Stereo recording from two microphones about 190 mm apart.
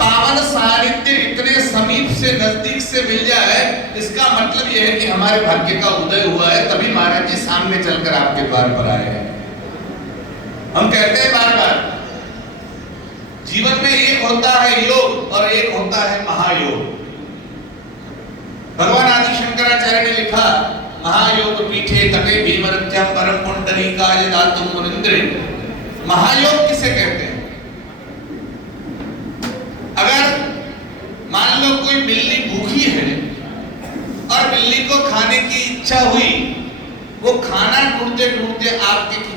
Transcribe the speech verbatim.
पावन साहित्य इतने समीप से नजदीक से मिल जाए, इसका मतलब यह है कि हमारे भाग्य का उदय हुआ है, तभी महाराज जी सामने चलकर आपके द्वार पर आए हैं। हम कहते हैं बार बार, जीवन में एक होता है योग और एक होता है महायोग। भगवान आदि शंकराचार्य ने लिखा, महायोग पीठे तटे भीमरथ्यम परम पुंडरीकाय दातुम मुनिंद्रे। महायोग किसे कहते हैं? अगर मान लो कोई बिल्ली भूखी है और बिल्ली को खाने की इच्छा हुई, वो खाना ढूंढते ढूंढते आपके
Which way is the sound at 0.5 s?
20° right (ahead or behind).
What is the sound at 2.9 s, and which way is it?
A man's voice, 15° right (ahead or behind).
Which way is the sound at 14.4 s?
20° right (ahead or behind).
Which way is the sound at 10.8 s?
15° right (ahead or behind).